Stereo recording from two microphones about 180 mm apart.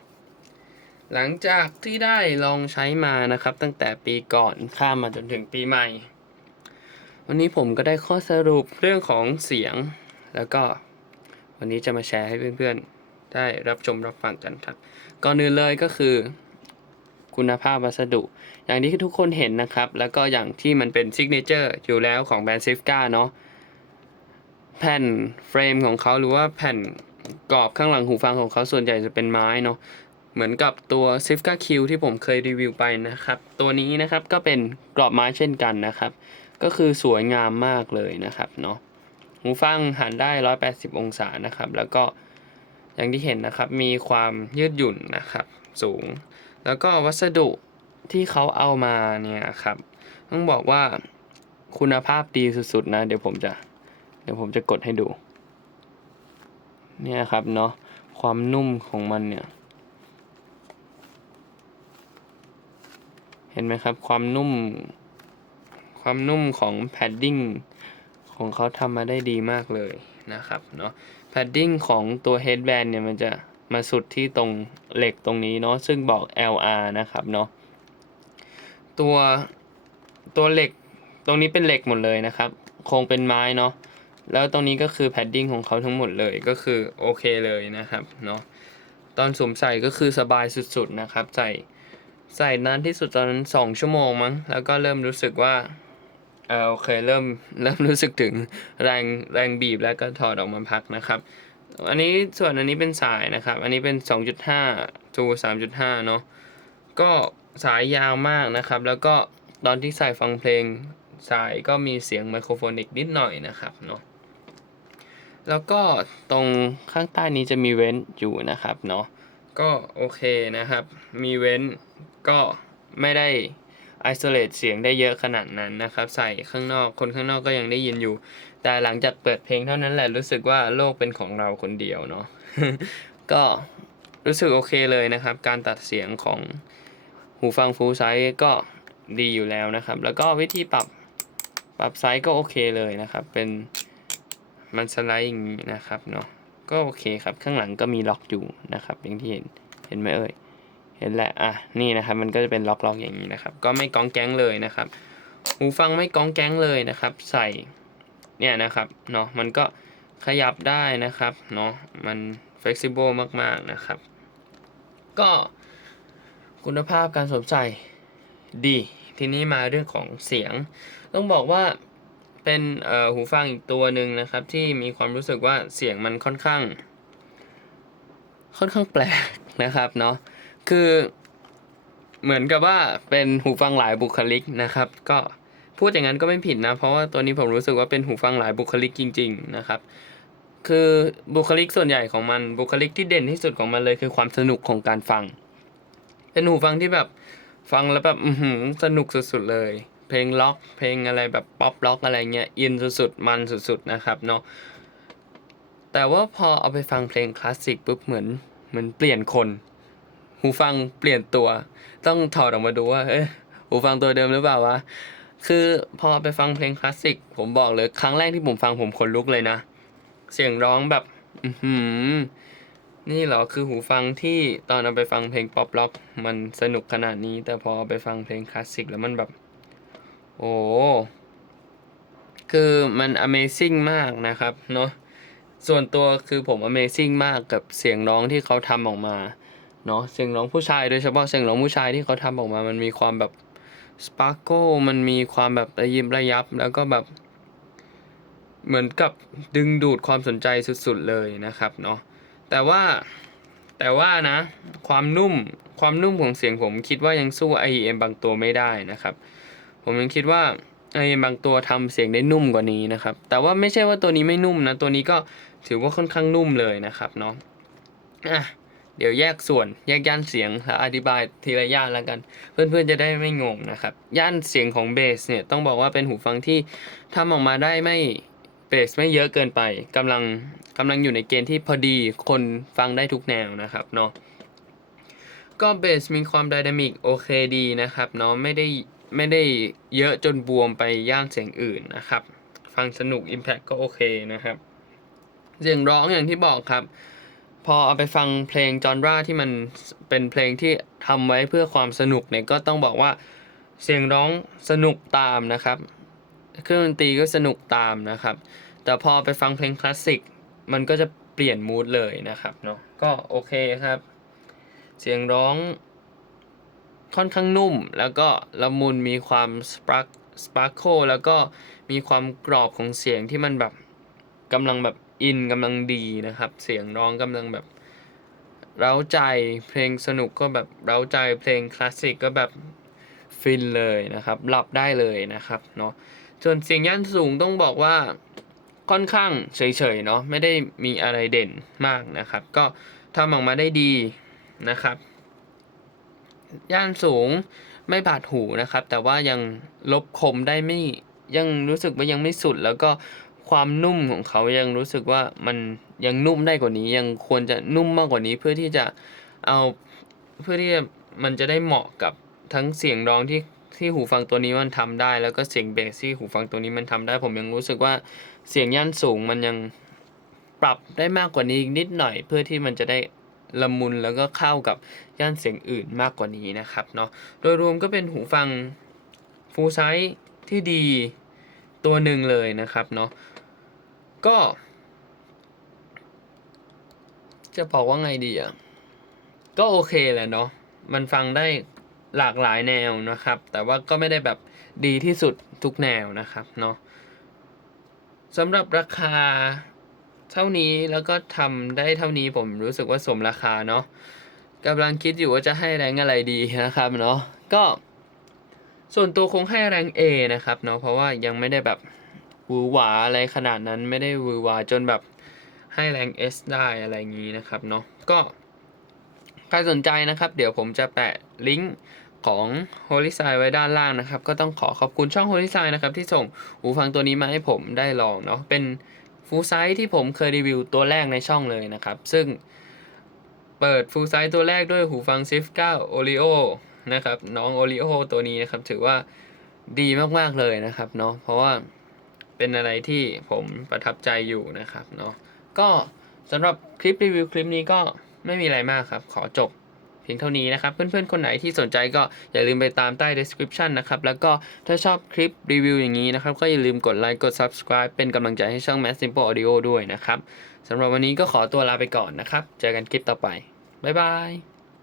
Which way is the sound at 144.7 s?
55° left (ahead or behind).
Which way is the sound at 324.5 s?
45° left (ahead or behind).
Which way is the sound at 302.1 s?
65° left (ahead or behind).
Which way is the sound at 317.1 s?
60° left (ahead or behind).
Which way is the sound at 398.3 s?
65° left (ahead or behind).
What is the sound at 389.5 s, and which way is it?
Speech, 50° left (ahead or behind).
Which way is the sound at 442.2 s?
65° left (ahead or behind).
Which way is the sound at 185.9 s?
65° left (ahead or behind).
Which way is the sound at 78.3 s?
55° left (ahead or behind).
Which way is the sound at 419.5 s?
50° left (ahead or behind).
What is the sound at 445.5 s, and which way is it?
Speech, 55° left (ahead or behind).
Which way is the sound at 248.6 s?
70° left (ahead or behind).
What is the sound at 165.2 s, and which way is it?
Speech, 65° left (ahead or behind).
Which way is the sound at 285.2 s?
65° left (ahead or behind).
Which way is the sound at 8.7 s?
65° left (ahead or behind).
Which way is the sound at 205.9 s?
65° left (ahead or behind).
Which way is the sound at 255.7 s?
70° left (ahead or behind).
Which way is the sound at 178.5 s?
70° left (ahead or behind).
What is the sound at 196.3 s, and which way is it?
A man's voice, 65° left (ahead or behind).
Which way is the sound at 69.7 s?
60° left (ahead or behind).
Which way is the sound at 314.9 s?
55° left (ahead or behind).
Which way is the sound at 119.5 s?
60° left (ahead or behind).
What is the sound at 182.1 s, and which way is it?
Speech, 80° left.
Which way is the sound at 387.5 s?
55° left (ahead or behind).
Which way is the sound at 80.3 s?
50° left (ahead or behind).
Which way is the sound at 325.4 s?
55° left (ahead or behind).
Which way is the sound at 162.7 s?
60° left (ahead or behind).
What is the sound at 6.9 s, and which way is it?
Speech, 70° left (ahead or behind).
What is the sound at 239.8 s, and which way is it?
Speech, 35° left (ahead or behind).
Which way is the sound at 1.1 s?
55° left (ahead or behind).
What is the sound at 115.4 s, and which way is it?
Speech, 70° left (ahead or behind).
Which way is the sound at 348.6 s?
65° left (ahead or behind).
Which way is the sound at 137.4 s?
55° left (ahead or behind).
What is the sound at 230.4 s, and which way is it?
Speech, 60° left (ahead or behind).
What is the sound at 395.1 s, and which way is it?
Speech, 45° left (ahead or behind).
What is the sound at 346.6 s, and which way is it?
Speech, 70° left (ahead or behind).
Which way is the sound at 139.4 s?
50° left (ahead or behind).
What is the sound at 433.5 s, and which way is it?
Speech, 60° left (ahead or behind).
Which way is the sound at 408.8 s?
40° left (ahead or behind).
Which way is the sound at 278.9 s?
55° left (ahead or behind).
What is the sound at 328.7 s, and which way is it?
Speech, 60° left (ahead or behind).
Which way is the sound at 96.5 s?
35° left (ahead or behind).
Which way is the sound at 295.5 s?
75° left (ahead or behind).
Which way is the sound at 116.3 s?
65° left (ahead or behind).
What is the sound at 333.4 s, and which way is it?
Speech, 55° left (ahead or behind).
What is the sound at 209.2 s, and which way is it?
Speech, 55° left (ahead or behind).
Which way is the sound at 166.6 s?
55° left (ahead or behind).